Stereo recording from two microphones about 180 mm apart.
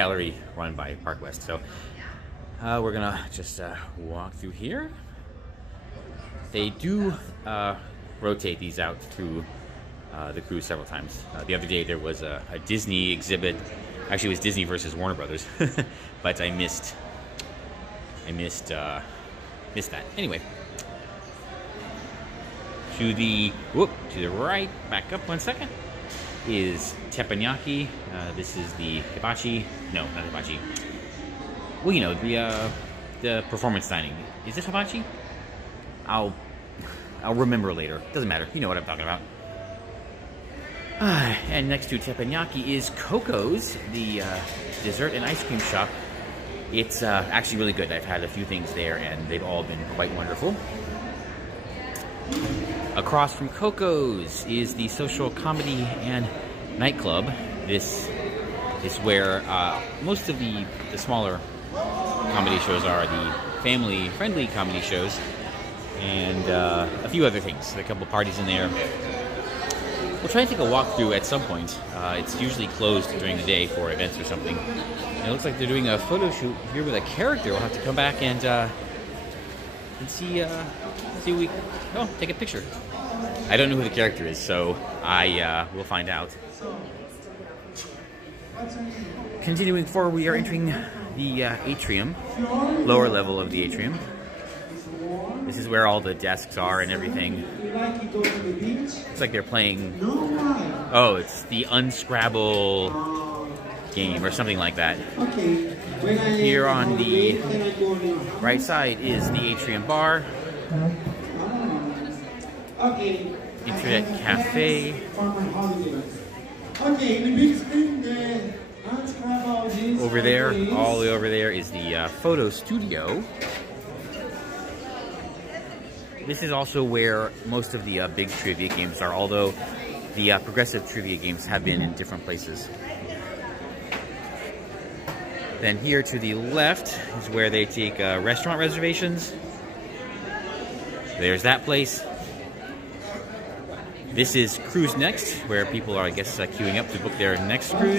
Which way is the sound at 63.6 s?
5° left (ahead or behind).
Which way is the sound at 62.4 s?
Centre (ahead or behind).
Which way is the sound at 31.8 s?
10° right (ahead or behind).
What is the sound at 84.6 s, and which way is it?
A woman's voice, 5° right (ahead or behind).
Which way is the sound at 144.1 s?
10° right (ahead or behind).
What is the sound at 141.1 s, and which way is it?
Speech, 10° right (ahead or behind).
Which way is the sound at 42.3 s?
10° right (ahead or behind).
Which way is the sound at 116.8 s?
50° right (ahead or behind).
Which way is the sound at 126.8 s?
15° right (ahead or behind).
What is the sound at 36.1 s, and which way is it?
Speech, 10° right (ahead or behind).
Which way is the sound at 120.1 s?
10° right (ahead or behind).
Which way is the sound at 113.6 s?
10° right (ahead or behind).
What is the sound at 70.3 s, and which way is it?
Speech, 5° right (ahead or behind).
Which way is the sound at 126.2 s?
10° right (ahead or behind).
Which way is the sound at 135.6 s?
15° right (ahead or behind).